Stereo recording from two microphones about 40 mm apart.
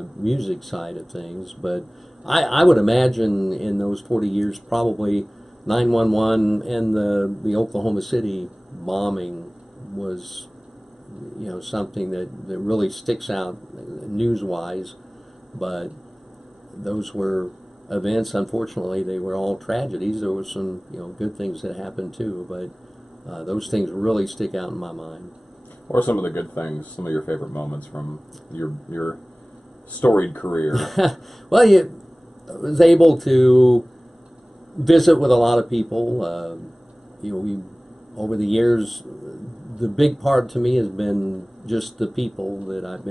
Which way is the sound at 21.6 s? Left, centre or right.
Centre.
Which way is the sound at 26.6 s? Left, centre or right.
Left.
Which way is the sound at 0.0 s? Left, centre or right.
Centre.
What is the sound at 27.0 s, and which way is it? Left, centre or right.
Speech, left.